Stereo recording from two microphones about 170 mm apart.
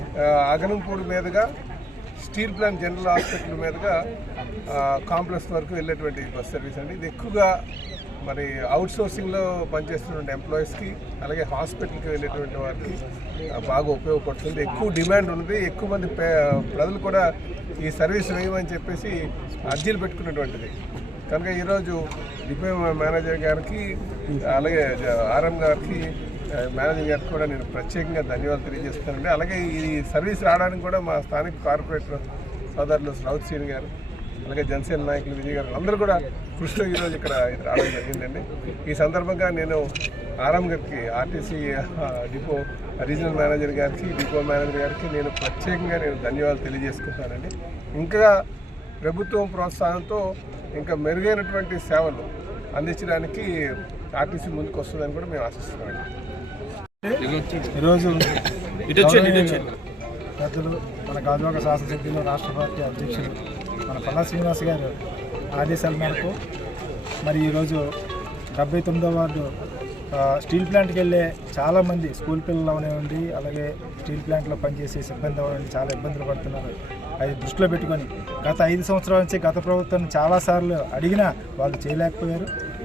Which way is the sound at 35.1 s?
10° left (ahead or behind).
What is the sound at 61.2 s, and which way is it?
Speech, 5° left (ahead or behind).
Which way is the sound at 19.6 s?
20° right (ahead or behind).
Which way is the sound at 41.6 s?
10° left (ahead or behind).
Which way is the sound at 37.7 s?
90° left.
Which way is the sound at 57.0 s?
Centre (ahead or behind).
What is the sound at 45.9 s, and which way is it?
Speech, 5° left (ahead or behind).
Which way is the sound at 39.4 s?
Centre (ahead or behind).